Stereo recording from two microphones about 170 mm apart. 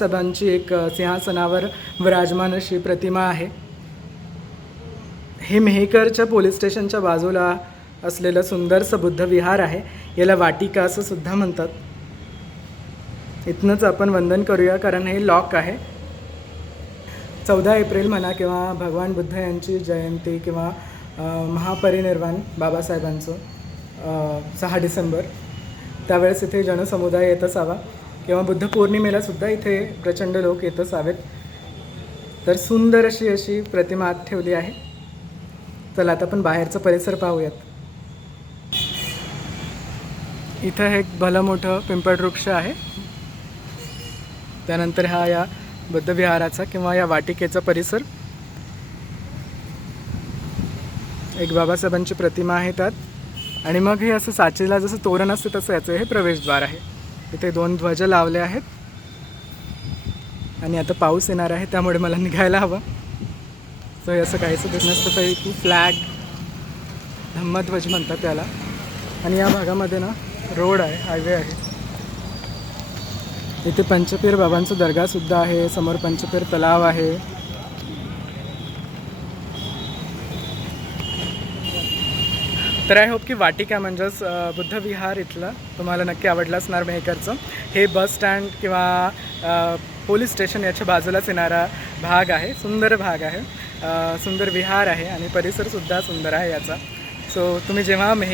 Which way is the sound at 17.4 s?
10° left (ahead or behind).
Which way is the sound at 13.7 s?
10° left (ahead or behind).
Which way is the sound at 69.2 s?
20° left (ahead or behind).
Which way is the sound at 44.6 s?
Centre (ahead or behind).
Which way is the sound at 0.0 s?
10° right (ahead or behind).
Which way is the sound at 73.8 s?
25° left (ahead or behind).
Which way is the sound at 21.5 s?
15° left (ahead or behind).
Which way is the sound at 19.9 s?
15° left (ahead or behind).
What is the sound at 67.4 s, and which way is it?
Speech, centre (ahead or behind).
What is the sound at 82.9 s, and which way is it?
Speech, 10° left (ahead or behind).